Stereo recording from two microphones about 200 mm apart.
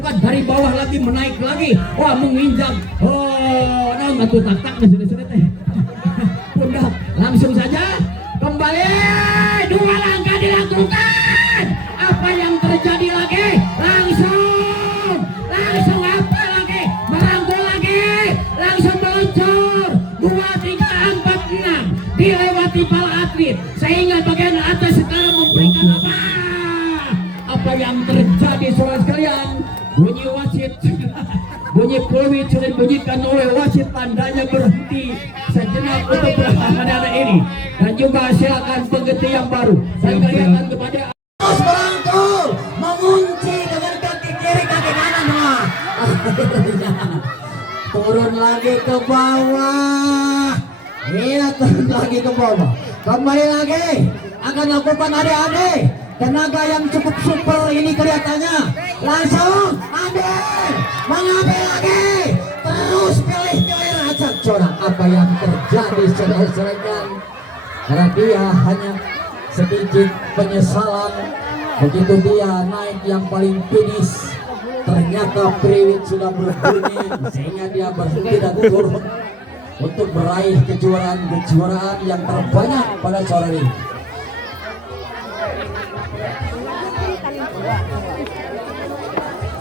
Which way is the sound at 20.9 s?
50° right (ahead or behind).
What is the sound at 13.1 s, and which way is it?
Music, 50° right (ahead or behind).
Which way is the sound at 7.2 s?
50° right (ahead or behind).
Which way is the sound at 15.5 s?
50° right (ahead or behind).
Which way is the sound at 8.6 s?
50° right (ahead or behind).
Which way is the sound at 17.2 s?
50° right (ahead or behind).